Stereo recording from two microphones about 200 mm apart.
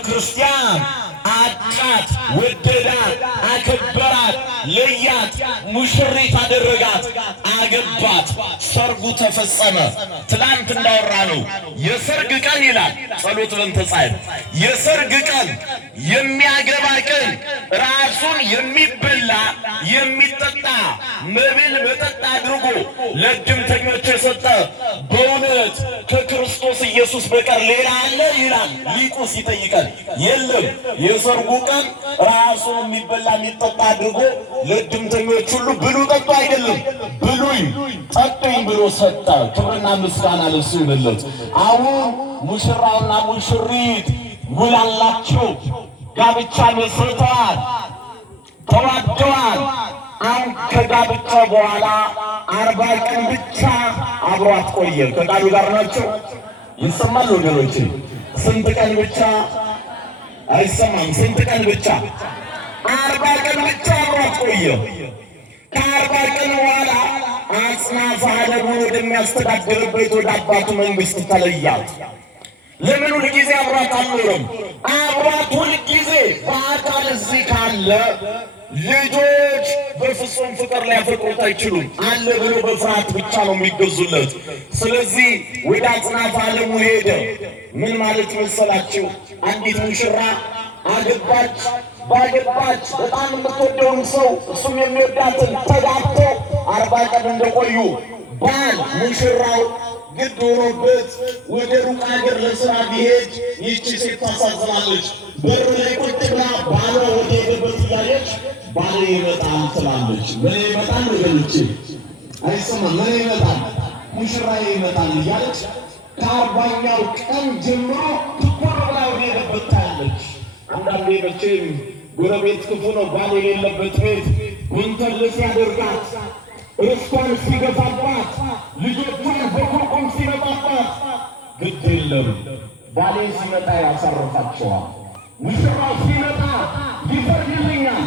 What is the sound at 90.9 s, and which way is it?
A man's voice, 30° right (ahead or behind).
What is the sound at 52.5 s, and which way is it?
A man's voice, 60° left (ahead or behind).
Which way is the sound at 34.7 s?
35° left (ahead or behind).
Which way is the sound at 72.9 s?
55° right (ahead or behind).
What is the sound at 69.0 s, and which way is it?
A man's voice, 65° right (ahead or behind).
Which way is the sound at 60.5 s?
45° right (ahead or behind).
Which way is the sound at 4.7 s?
30° left (ahead or behind).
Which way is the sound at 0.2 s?
35° left (ahead or behind).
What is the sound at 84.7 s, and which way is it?
A man's voice, 55° right (ahead or behind).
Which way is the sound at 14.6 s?
10° right (ahead or behind).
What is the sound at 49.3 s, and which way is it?
Speech, 50° left (ahead or behind).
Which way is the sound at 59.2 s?
40° left (ahead or behind).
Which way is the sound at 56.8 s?
25° left (ahead or behind).